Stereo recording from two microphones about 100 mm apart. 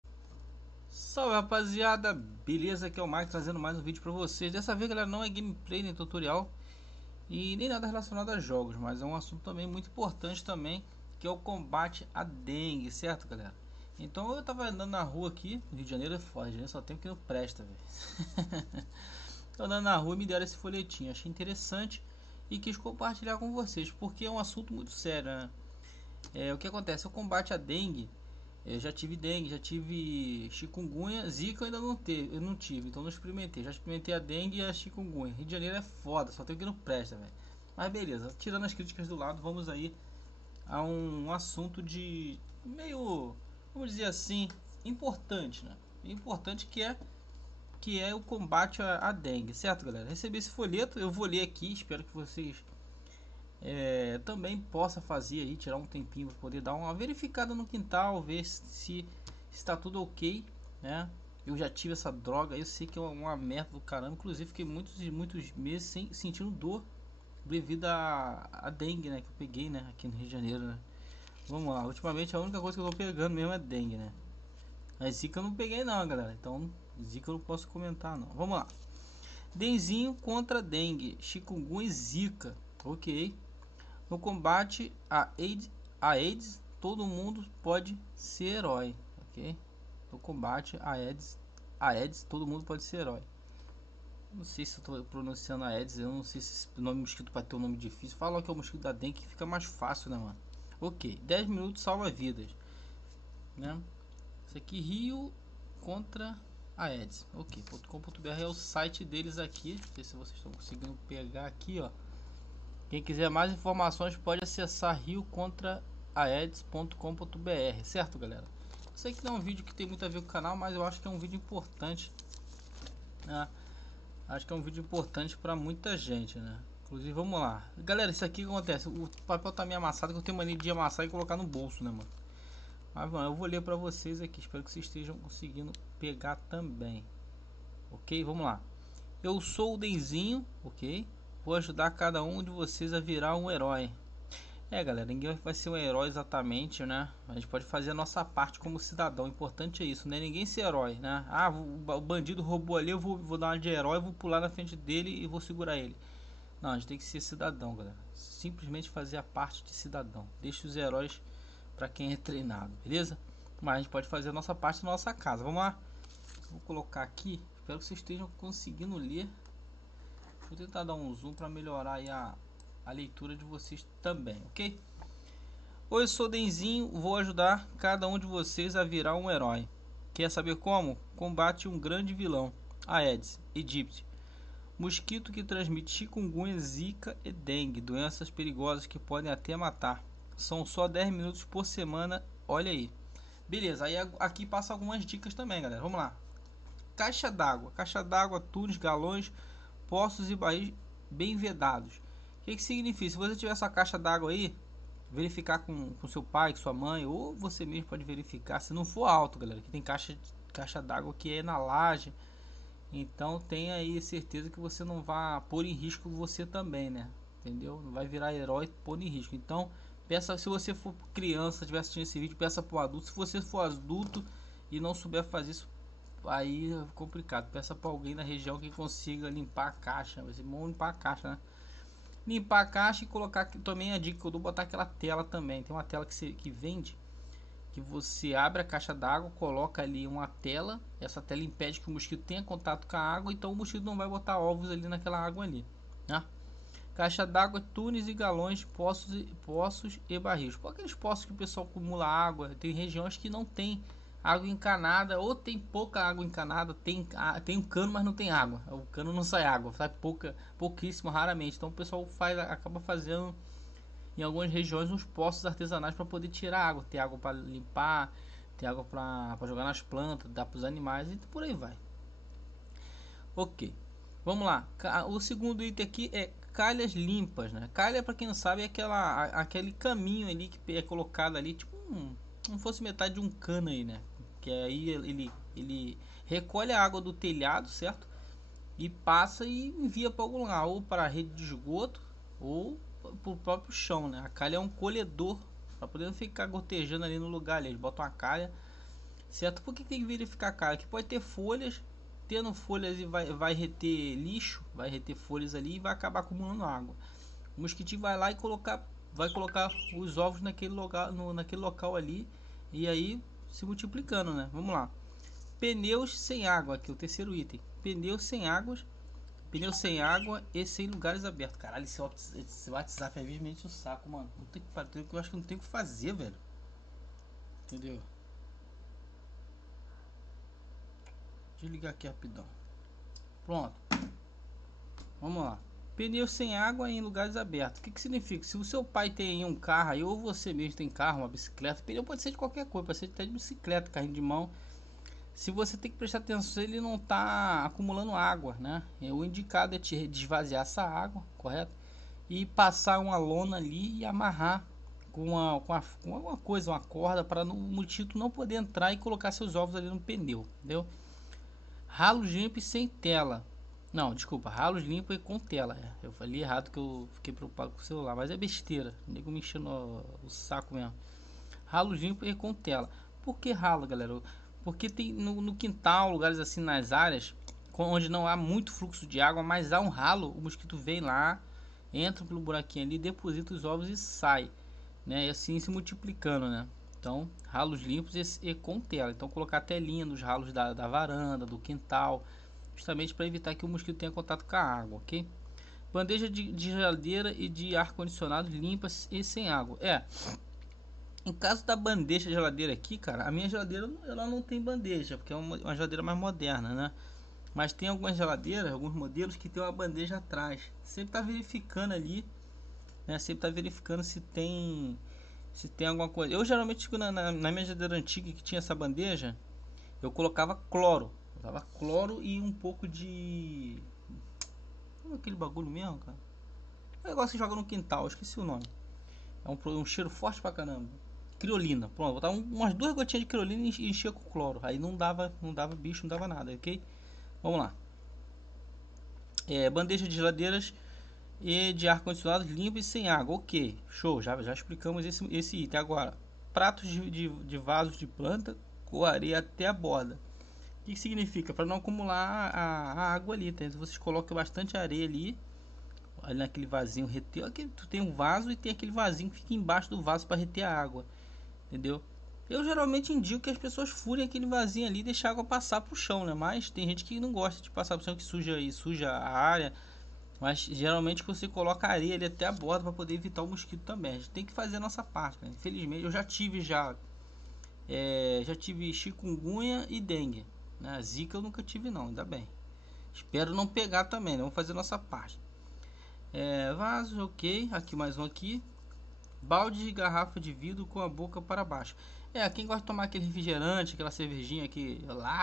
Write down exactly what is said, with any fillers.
Salve rapaziada, beleza? Aqui é o Mike trazendo mais um vídeo pra vocês. Dessa vez, galera, não é gameplay nem tutorial e nem nada relacionado a jogos, mas é um assunto também muito importante também, que é o combate à dengue, certo, galera? Então eu tava andando na rua aqui, no Rio de Janeiro é foda, Rio de Janeiro só tem que não presta, velho. Tô andando na rua e me deram esse folhetinho, achei interessante e quis compartilhar com vocês, porque é um assunto muito sério, né? É, o que acontece? O combate à dengue, eu já tive dengue, já tive chikungunya, zika eu ainda não teve, eu não tive, então não experimentei. Já experimentei a dengue e a chikungunya. Rio de Janeiro é foda, só tem que não presta, velho. Mas beleza, tirando as críticas do lado, vamos aí a um, um assunto de meio, vamos dizer assim, importante, né? Importante que é que é o combate à, à dengue, certo, galera? Recebi esse folheto, eu vou ler aqui, espero que vocês É, também possa fazer aí, tirar um tempinho para poder dar uma verificada no quintal, ver se está tudo ok, né? Eu já tive essa droga, eu sei que é uma merda do caramba, inclusive fiquei muitos e muitos meses sem, sentindo dor devido a, a dengue, né? Que eu peguei, né? Aqui no Rio de Janeiro, né? Vamos lá, ultimamente a única coisa que eu tô pegando mesmo é dengue, né? A zika eu não peguei não, galera, então zika eu não posso comentar não. Vamos lá. Denzinho contra dengue, chikungunya e zika, ok. No combate a AIDS, a AIDS, todo mundo pode ser herói, ok? No combate a AIDS, a AIDS, todo mundo pode ser herói. Não sei se eu estou pronunciando a AIDS, eu não sei se esse nome mosquito para ter um nome difícil. Fala que é o mosquito da dengue que fica mais fácil, né, mano? Ok, dez minutos salva vidas, né? Isso aqui, Rio contra a AIDS, ok, ponto com ponto br é o site deles aqui. Não sei se vocês estão conseguindo pegar aqui, ó. Quem quiser mais informações pode acessar rio contra a AIDS ponto com ponto br, certo, galera? Eu sei que não é um vídeo que tem muito a ver com o canal, mas eu acho que é um vídeo importante, né? Acho que é um vídeo importante para muita gente, né? Inclusive, vamos lá. Galera, isso aqui que acontece, o papel tá meio amassado, que eu tenho mania de amassar e colocar no bolso, né, mano? Mas, mano, eu vou ler para vocês aqui, espero que vocês estejam conseguindo pegar também. Ok, vamos lá. Eu sou o Denzinho, ok? Vou ajudar cada um de vocês a virar um herói. É, galera, ninguém vai ser um herói exatamente, né? A gente pode fazer a nossa parte como cidadão. O importante é isso, né? Ninguém ser herói, né? Ah, o bandido roubou ali, eu vou, vou dar uma de herói, vou pular na frente dele e vou segurar ele. Não, a gente tem que ser cidadão, galera. Simplesmente fazer a parte de cidadão. Deixa os heróis para quem é treinado, beleza? Mas a gente pode fazer a nossa parte na nossa casa. Vamos lá? Vou colocar aqui. Espero que vocês estejam conseguindo ler. Vou tentar dar um zoom para melhorar aí a, a leitura de vocês também, ok? Oi, eu sou Denzinho, vou ajudar cada um de vocês a virar um herói. Quer saber como? Combate um grande vilão, a Aedes aegypti, mosquito que transmite chikungunya, zika e dengue, doenças perigosas que podem até matar. São só dez minutos por semana, olha aí. Beleza, aí aqui passa algumas dicas também, galera, vamos lá. Caixa d'água, caixa d'água, túneis, galões, poços e barris bem vedados. O que, que significa? Se você tiver essa caixa d'água aí, verificar com, com seu pai, com sua mãe, ou você mesmo pode verificar, se não for alto, galera, que tem caixa, caixa d'água que é na laje, então tenha aí certeza que você não vai pôr em risco você também, né? Entendeu? Não vai virar herói pôr em risco. Então, peça, se você for criança, estiver assistindo esse vídeo, peça para o adulto. Se você for adulto e não souber fazer isso, aí é complicado, peça para alguém na região que consiga limpar a caixa. Vai ser bom limpar a caixa, né? Limpar a caixa e colocar aqui também a dica que eu dou, botar aquela tela também. Tem uma tela que, você, que vende, que você abre a caixa d'água, coloca ali uma tela. Essa tela impede que o mosquito tenha contato com a água, então o mosquito não vai botar ovos ali naquela água ali, né? Caixa d'água, túneis e galões, poços e, poços e barris. Por aqueles poços que o pessoal acumula água, tem regiões que não tem água encanada, ou tem pouca água encanada, tem, tem um cano, mas não tem água. O cano não sai água, sai pouca, pouquíssimo, raramente. Então o pessoal faz, acaba fazendo em algumas regiões uns poços artesanais para poder tirar água, ter água para limpar, ter água para jogar nas plantas, dar para os animais e por aí vai. Ok, vamos lá. O segundo item aqui é calhas limpas, né? Calha, para quem não sabe, é aquela, aquele caminho ali que é colocado ali, tipo um, como fosse metade de um cano aí, né? Que aí ele, ele recolhe a água do telhado, certo? E passa e envia para algum lugar, ou para a rede de esgoto, ou para o próprio chão, né? A calha é um colhedor, para poder não ficar gotejando ali no lugar. Eles botam a calha, certo? Por que tem que verificar a calha? Que pode ter folhas, tendo folhas e vai, vai reter lixo, vai reter folhas ali e vai acabar acumulando água. O mosquitinho vai lá e colocar, vai colocar os ovos naquele local, no, naquele local ali, e aí se multiplicando, né? Vamos lá. Pneus sem água, aqui o terceiro item. Pneus sem águas, pneus sem água e sem lugares abertos. Caralho, esse, esse WhatsApp é evidentemente um saco, mano. Puta que pariu, eu acho que não tem o que fazer, velho. Entendeu? Deixa eu ligar aqui rapidão. Pronto. Vamos lá. Pneus sem água em lugares abertos. O que que significa? Se o seu pai tem um carro aí, ou você mesmo tem carro, uma bicicleta, pneu pode ser de qualquer coisa, pode ser até de bicicleta, carrinho de mão. Se você tem que prestar atenção se ele não está acumulando água, né? O indicado é te desvaziar essa água, correto? E passar uma lona ali e amarrar com uma, com, a, com alguma coisa, uma corda, para o mosquito não poder entrar e colocar seus ovos ali no pneu, entendeu? Ralos limpos sem tela. Não, desculpa, ralos limpos e com tela. É, eu falei errado que eu fiquei preocupado com o celular, mas é besteira. O nego me enchendo o saco mesmo. Ralos limpos e com tela. Por que ralo, galera? Porque tem no, no quintal, lugares assim, nas áreas onde não há muito fluxo de água, mas há um ralo, o mosquito vem lá, entra pelo buraquinho ali, deposita os ovos e sai, né? E assim se multiplicando, né? Então, ralos limpos e, e com tela. Então, colocar telinha nos ralos da, da varanda, do quintal, justamente para evitar que o mosquito tenha contato com a água, ok? Bandeja de, de geladeira e de ar-condicionado limpas e sem água. É, em caso da bandeja de geladeira aqui, cara, a minha geladeira ela não tem bandeja, porque é uma, uma geladeira mais moderna, né? Mas tem algumas geladeiras, alguns modelos que tem uma bandeja atrás. Sempre tá verificando ali, né? Sempre tá verificando se tem... se tem alguma coisa. Eu geralmente na, na, na minha geladeira antiga que tinha essa bandeja, eu colocava cloro, colocava cloro e um pouco de, como é aquele bagulho mesmo, cara? É um negócio que joga no quintal, eu esqueci o nome. É um, um cheiro forte pra caramba. Criolina, pronto, botava um, umas duas gotinhas de criolina e enchia com cloro. Aí não dava, não dava bicho, não dava nada, ok? Vamos lá. É, bandeja de geladeiras e de ar-condicionado limpo e sem água. Ok, show, já, já explicamos esse, esse item. Agora, pratos de, de, de vasos de planta com areia até a borda. O que, que significa? Para não acumular a, a água ali, tá? Então, vocês colocam bastante areia ali, ali naquele vasinho, reter. Aqui, tu tem um vaso e tem aquele vasinho que fica embaixo do vaso para reter a água, entendeu? Eu geralmente indico que as pessoas furem aquele vasinho ali e deixar a água passar pro chão, né? Mas tem gente que não gosta de passar pro chão, que suja, e suja a área. Mas geralmente você coloca areia ali até a borda para poder evitar o mosquito também. A gente tem que fazer a nossa parte, né? Infelizmente eu já tive já é, já tive chikungunya e dengue, né? Zika eu nunca tive não, ainda bem. Espero não pegar também, né? Vamos fazer a nossa parte. É, vaso, ok. Aqui mais um aqui. Balde de garrafa de vidro com a boca para baixo. É, quem gosta de tomar aquele refrigerante, aquela cervejinha que lá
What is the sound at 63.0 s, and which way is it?
Speech, 5° right (ahead or behind).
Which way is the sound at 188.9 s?
15° right (ahead or behind).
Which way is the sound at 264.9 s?
15° right (ahead or behind).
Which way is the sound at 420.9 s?
30° right (ahead or behind).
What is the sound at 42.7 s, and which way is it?
Speech, 5° right (ahead or behind).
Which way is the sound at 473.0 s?
25° right (ahead or behind).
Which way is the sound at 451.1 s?
30° right (ahead or behind).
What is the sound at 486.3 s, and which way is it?
A man's voice, 5° right (ahead or behind).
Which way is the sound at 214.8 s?
5° right (ahead or behind).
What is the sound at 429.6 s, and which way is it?
A man's voice, 25° right (ahead or behind).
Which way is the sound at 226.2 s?
15° right (ahead or behind).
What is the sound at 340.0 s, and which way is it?
Speech, 5° right (ahead or behind).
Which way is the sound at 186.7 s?
15° right (ahead or behind).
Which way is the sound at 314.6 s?
15° right (ahead or behind).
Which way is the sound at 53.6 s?
10° right (ahead or behind).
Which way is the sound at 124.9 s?
5° right (ahead or behind).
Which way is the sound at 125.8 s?
15° right (ahead or behind).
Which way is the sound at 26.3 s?
25° right (ahead or behind).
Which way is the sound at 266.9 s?
15° right (ahead or behind).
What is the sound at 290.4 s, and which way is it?
Speech, 10° right (ahead or behind).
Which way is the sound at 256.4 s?
30° right (ahead or behind).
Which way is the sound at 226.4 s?
30° right (ahead or behind).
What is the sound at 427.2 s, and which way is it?
A man's voice, 30° right (ahead or behind).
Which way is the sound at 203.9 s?
25° right (ahead or behind).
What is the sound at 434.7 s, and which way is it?
Speech, 5° right (ahead or behind).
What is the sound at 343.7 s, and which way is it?
Speech, 20° right (ahead or behind).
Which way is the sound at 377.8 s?
5° right (ahead or behind).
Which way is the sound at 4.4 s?
10° right (ahead or behind).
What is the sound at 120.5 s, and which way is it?
Speech, 30° right (ahead or behind).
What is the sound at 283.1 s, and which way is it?
Speech, 5° right (ahead or behind).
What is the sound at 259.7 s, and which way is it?
Speech, 5° right (ahead or behind).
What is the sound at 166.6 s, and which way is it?
Speech, 30° right (ahead or behind).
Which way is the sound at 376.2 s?
25° right (ahead or behind).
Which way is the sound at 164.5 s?
20° right (ahead or behind).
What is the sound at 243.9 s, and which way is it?
Speech, 30° right (ahead or behind).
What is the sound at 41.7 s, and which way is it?
Speech, 15° right (ahead or behind).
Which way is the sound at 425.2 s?
20° right (ahead or behind).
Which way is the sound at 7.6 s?
30° right (ahead or behind).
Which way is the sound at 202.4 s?
10° right (ahead or behind).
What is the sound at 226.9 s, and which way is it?
A man's voice, 15° right (ahead or behind).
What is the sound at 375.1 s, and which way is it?
Speech, 5° right (ahead or behind).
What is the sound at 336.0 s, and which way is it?
Speech, 20° right (ahead or behind).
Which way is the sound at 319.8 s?
10° right (ahead or behind).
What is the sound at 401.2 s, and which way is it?
Speech, 15° right (ahead or behind).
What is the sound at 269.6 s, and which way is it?
Speech, 5° right (ahead or behind).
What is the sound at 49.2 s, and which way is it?
Speech, 15° right (ahead or behind).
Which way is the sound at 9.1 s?
15° right (ahead or behind).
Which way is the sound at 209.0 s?
5° right (ahead or behind).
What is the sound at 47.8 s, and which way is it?
Speech, 5° right (ahead or behind).